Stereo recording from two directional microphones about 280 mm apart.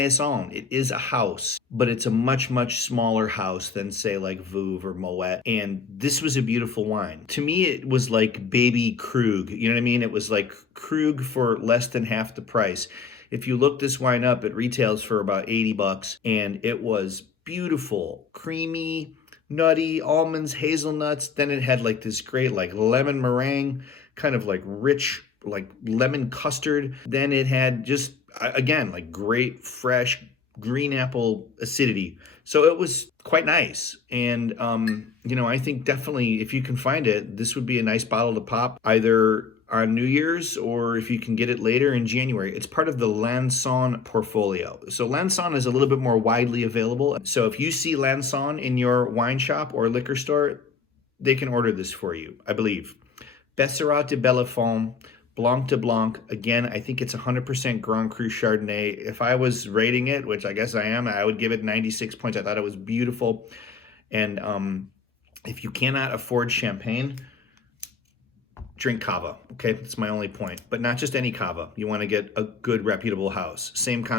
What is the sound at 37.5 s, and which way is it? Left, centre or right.
Speech, centre.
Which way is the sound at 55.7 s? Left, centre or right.
Centre.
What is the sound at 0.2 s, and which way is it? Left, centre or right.
A man's voice, centre.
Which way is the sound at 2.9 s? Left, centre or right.
Centre.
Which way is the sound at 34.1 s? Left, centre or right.
Centre.